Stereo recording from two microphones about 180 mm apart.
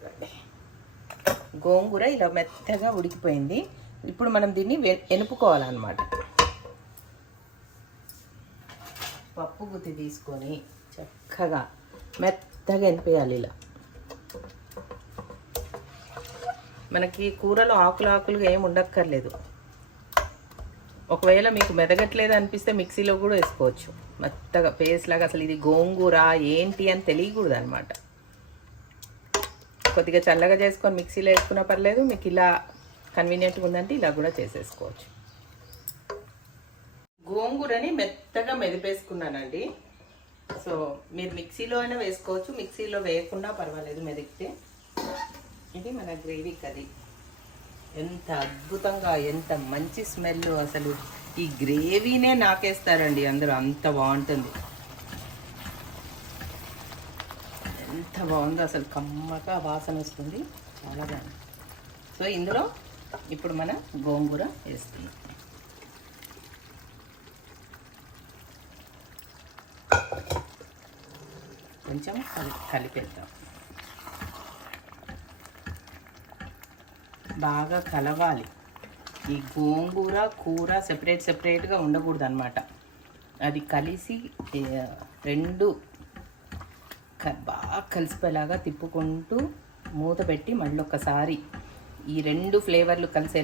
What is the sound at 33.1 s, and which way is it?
Speech, 35° right (ahead or behind).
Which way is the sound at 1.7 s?
45° right (ahead or behind).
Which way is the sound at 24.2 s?
40° right (ahead or behind).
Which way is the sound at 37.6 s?
5° left (ahead or behind).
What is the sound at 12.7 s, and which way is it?
A woman's voice, 25° right (ahead or behind).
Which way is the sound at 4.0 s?
25° right (ahead or behind).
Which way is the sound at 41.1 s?
Centre (ahead or behind).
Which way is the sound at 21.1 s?
40° right (ahead or behind).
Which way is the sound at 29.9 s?
40° right (ahead or behind).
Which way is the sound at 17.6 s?
45° right (ahead or behind).